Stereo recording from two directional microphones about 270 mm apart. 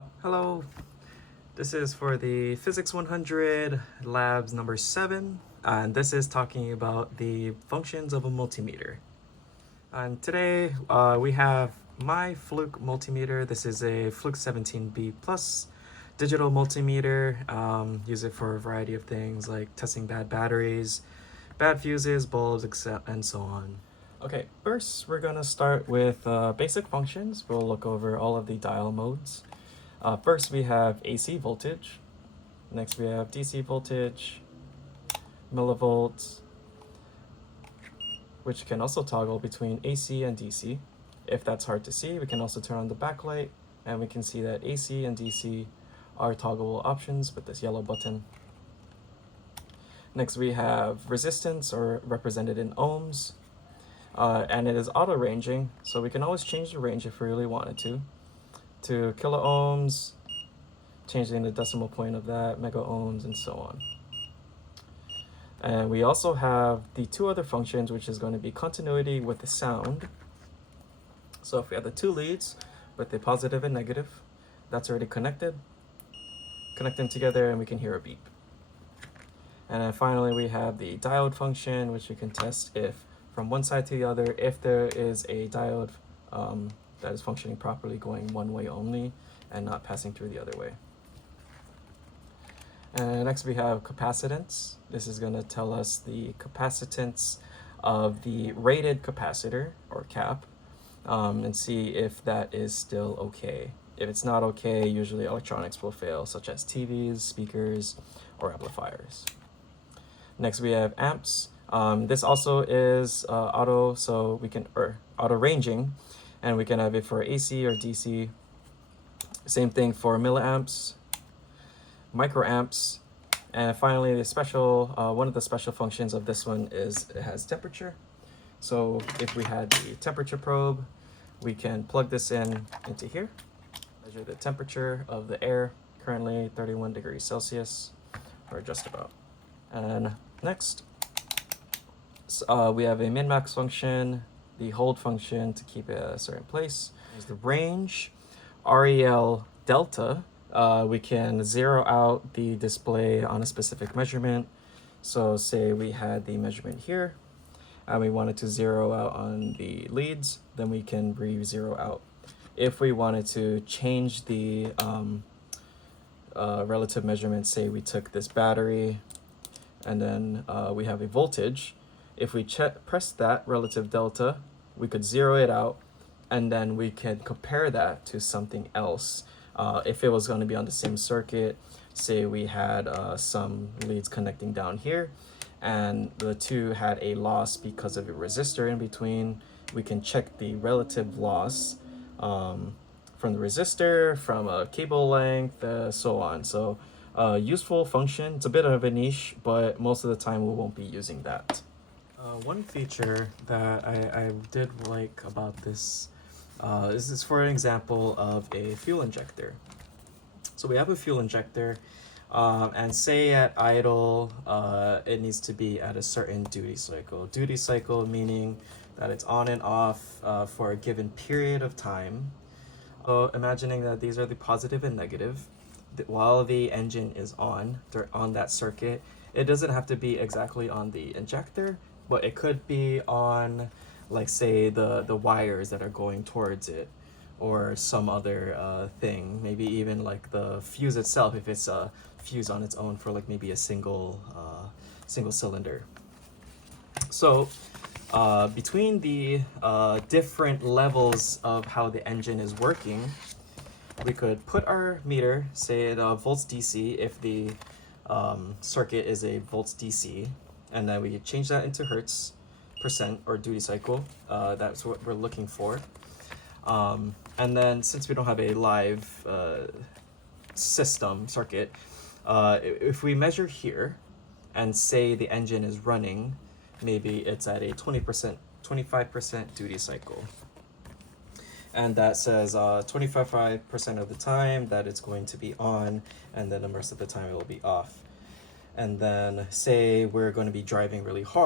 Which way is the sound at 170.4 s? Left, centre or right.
Centre.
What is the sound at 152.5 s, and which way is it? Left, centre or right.
Speech, centre.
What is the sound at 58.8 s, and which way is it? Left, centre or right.
Speech, centre.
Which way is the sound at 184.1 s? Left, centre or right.
Centre.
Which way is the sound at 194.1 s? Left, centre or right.
Centre.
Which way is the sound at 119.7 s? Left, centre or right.
Centre.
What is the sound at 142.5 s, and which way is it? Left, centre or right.
Speech, centre.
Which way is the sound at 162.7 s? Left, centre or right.
Centre.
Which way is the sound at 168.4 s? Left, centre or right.
Centre.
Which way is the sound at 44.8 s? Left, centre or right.
Centre.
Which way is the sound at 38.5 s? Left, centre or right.
Centre.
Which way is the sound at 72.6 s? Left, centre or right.
Centre.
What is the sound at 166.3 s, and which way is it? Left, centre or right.
Speech, left.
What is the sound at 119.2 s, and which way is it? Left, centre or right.
Typing, centre.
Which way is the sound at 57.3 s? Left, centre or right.
Centre.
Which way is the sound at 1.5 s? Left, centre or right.
Centre.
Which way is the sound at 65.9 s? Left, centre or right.
Centre.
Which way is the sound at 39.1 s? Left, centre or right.
Centre.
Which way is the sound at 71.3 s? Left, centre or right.
Centre.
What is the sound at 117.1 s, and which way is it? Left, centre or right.
Speech, centre.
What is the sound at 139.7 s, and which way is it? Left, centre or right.
Speech, centre.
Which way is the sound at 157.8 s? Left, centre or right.
Left.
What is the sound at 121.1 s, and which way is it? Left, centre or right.
Clicking, centre.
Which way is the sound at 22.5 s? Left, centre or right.
Centre.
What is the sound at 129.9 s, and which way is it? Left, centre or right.
Speech, centre.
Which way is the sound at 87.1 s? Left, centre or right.
Centre.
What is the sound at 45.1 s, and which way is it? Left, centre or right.
Speech, centre.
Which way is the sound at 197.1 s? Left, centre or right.
Left.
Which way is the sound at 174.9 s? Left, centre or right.
Centre.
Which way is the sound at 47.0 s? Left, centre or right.
Centre.